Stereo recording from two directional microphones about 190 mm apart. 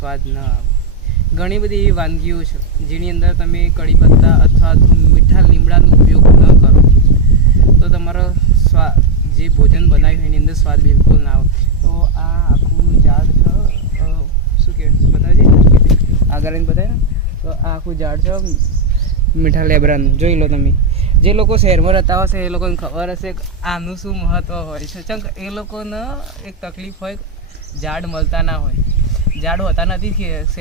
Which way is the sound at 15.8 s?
10° right (ahead or behind).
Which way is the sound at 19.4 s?
50° right (ahead or behind).